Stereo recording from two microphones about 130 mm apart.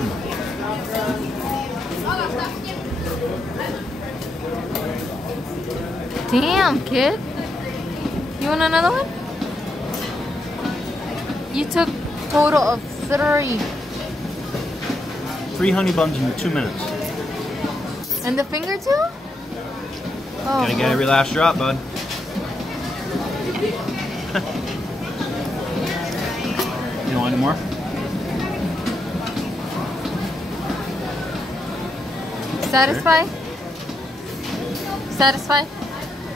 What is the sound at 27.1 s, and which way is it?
Speech, 5° right (ahead or behind).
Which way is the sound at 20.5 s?
Centre (ahead or behind).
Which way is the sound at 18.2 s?
25° right (ahead or behind).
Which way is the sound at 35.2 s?
30° right (ahead or behind).